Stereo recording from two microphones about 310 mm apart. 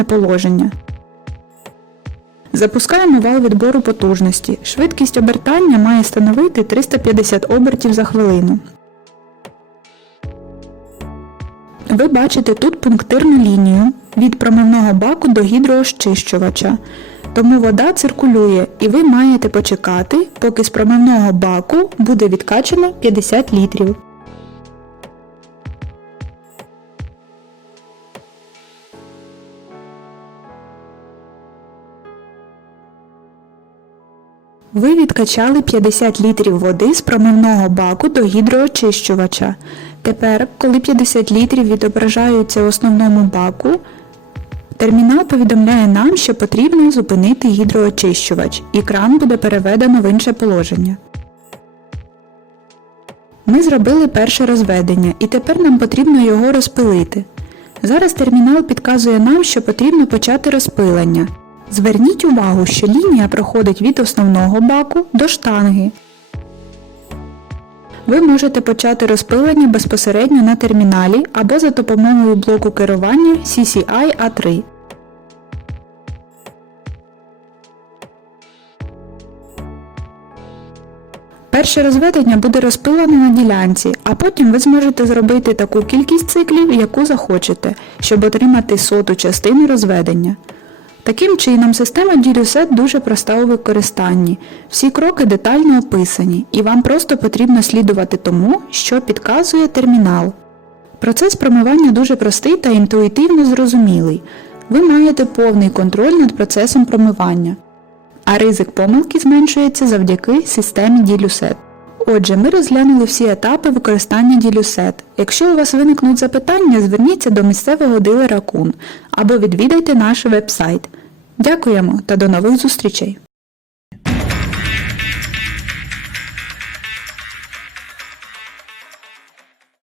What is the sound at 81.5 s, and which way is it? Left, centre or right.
Speech, right.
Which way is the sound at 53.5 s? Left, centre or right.
Right.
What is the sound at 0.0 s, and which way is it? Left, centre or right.
Speech, right.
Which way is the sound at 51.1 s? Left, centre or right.
Centre.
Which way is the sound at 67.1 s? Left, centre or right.
Centre.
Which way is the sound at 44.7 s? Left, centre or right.
Right.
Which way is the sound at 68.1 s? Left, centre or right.
Right.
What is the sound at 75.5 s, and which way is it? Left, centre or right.
Music, centre.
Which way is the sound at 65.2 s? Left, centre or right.
Right.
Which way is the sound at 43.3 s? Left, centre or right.
Right.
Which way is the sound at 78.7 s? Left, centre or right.
Centre.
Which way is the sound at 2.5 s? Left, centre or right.
Right.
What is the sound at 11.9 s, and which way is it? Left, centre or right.
Speech, right.